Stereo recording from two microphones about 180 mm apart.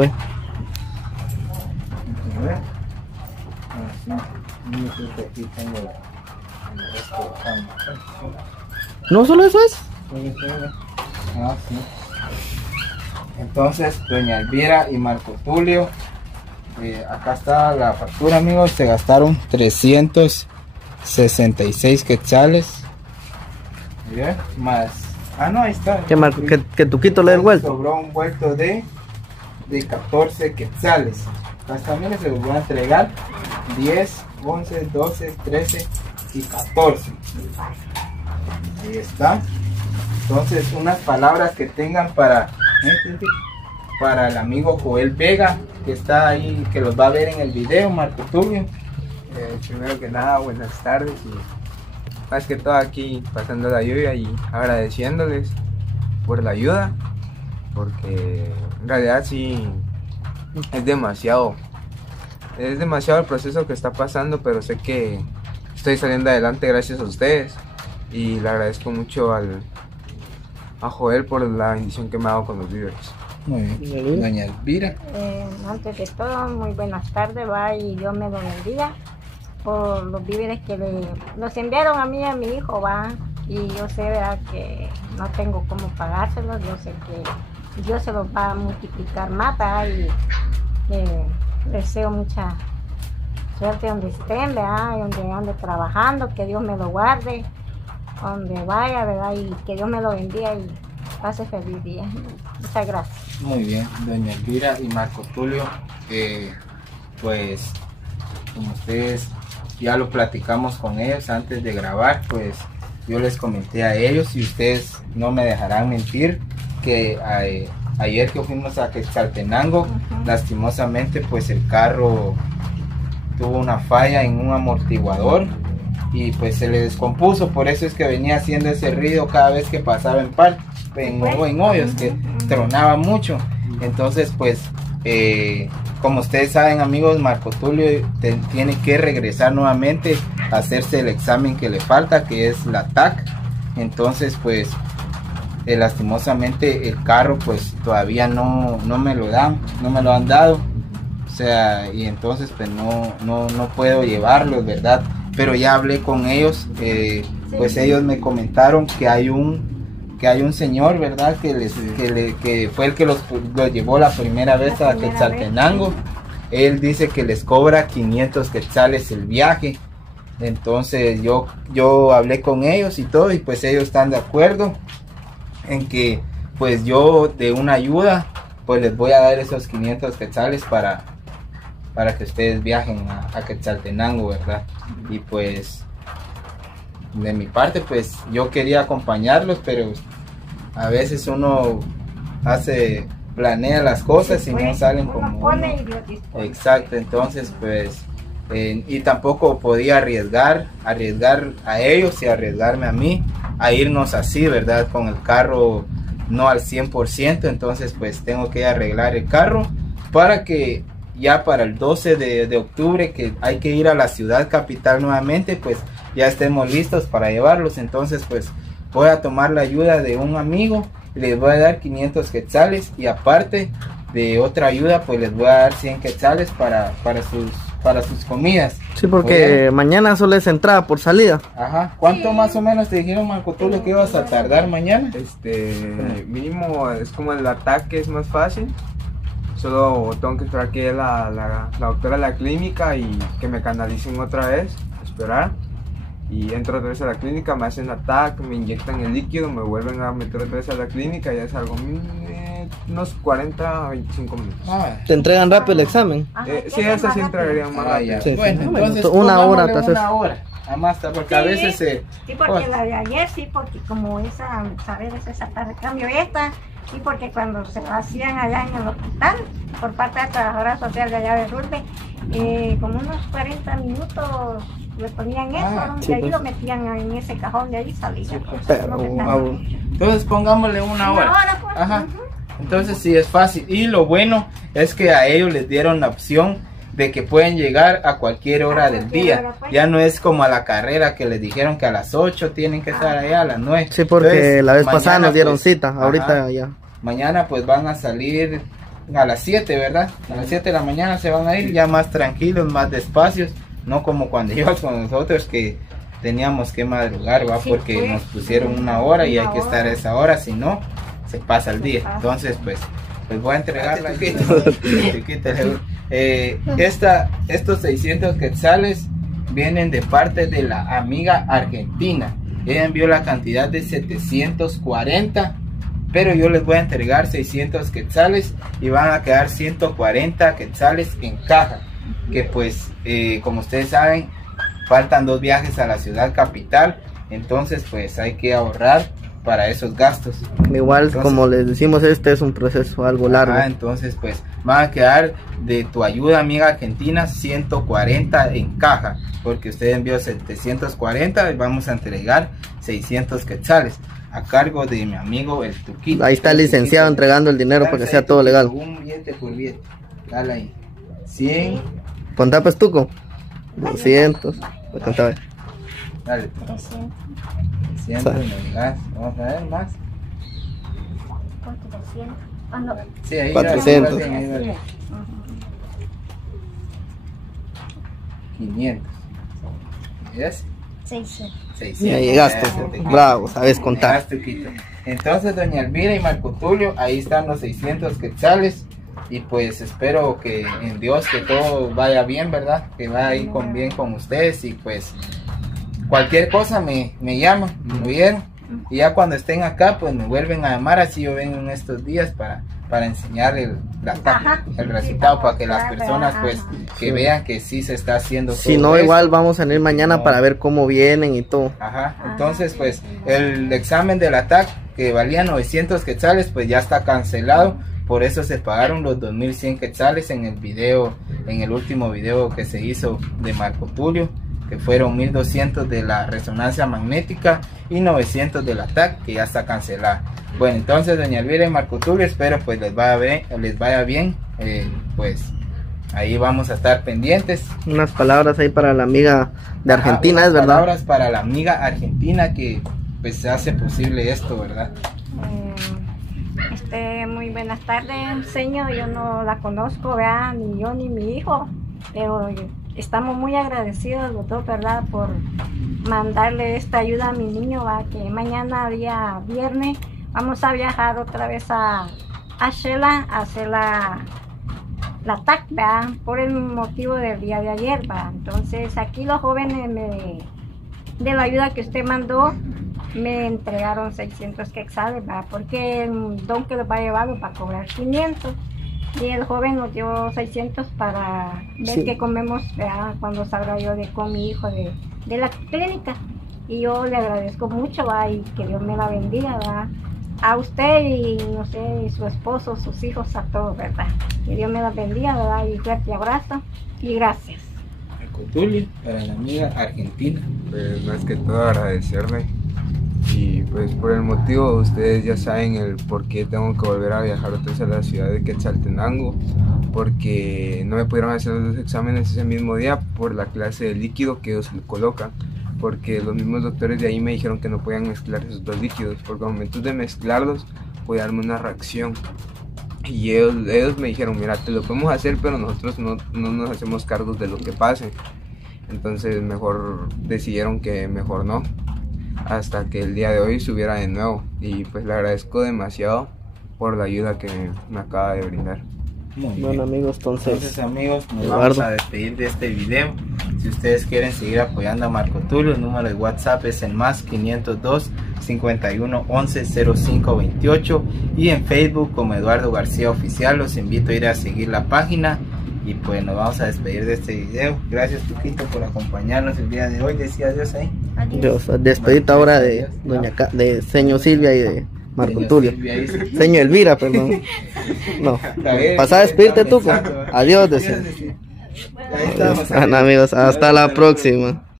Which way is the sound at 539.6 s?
15° right (ahead or behind).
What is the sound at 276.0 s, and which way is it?
A woman's voice, 15° right (ahead or behind).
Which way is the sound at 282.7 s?
5° right (ahead or behind).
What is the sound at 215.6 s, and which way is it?
Speech, 5° right (ahead or behind).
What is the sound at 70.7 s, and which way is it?
Speech, centre (ahead or behind).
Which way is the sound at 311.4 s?
5° right (ahead or behind).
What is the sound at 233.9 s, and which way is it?
Speech, 40° left (ahead or behind).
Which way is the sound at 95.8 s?
5° right (ahead or behind).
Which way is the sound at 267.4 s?
5° right (ahead or behind).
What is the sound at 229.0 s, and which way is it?
Speech, 15° left (ahead or behind).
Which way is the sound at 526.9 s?
Centre (ahead or behind).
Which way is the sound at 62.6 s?
Centre (ahead or behind).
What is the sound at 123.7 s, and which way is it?
Speech, centre (ahead or behind).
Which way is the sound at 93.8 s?
5° right (ahead or behind).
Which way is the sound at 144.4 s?
5° right (ahead or behind).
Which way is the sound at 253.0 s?
5° left (ahead or behind).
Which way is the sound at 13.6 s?
10° left (ahead or behind).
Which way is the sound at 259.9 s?
15° left (ahead or behind).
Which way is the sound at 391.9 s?
5° right (ahead or behind).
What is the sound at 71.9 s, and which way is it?
Speech, centre (ahead or behind).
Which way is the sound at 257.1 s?
15° right (ahead or behind).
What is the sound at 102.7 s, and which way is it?
Speech, 5° right (ahead or behind).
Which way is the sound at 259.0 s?
20° right (ahead or behind).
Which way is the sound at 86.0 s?
5° right (ahead or behind).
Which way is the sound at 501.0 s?
Centre (ahead or behind).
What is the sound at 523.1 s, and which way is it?
Speech, centre (ahead or behind).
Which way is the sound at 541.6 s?
Centre (ahead or behind).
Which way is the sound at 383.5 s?
5° left (ahead or behind).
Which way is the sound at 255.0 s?
30° right (ahead or behind).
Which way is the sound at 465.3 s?
15° right (ahead or behind).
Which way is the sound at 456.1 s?
15° right (ahead or behind).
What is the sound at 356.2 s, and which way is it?
Speech, 20° right (ahead or behind).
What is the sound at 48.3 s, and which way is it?
Speech, 10° left (ahead or behind).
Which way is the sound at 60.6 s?
Centre (ahead or behind).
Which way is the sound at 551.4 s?
5° right (ahead or behind).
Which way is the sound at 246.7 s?
10° left (ahead or behind).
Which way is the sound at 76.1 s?
10° right (ahead or behind).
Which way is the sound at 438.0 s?
5° left (ahead or behind).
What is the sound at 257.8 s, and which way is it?
Speech, 55° left (ahead or behind).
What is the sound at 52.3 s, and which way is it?
Speech, centre (ahead or behind).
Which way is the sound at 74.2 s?
55° left (ahead or behind).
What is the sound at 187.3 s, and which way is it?
Speech, centre (ahead or behind).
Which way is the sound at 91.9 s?
5° right (ahead or behind).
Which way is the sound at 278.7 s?
10° right (ahead or behind).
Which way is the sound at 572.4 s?
Centre (ahead or behind).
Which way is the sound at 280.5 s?
15° left (ahead or behind).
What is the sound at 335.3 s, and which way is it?
Speech, 5° right (ahead or behind).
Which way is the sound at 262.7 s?
40° right (ahead or behind).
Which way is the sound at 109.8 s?
10° left (ahead or behind).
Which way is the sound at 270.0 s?
5° right (ahead or behind).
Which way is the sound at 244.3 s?
10° left (ahead or behind).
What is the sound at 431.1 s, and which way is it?
Speech, 10° right (ahead or behind).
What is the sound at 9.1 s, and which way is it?
Speech, 30° right (ahead or behind).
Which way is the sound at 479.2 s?
15° right (ahead or behind).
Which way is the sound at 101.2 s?
5° right (ahead or behind).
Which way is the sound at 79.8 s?
5° right (ahead or behind).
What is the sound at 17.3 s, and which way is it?
Speech, 10° left (ahead or behind).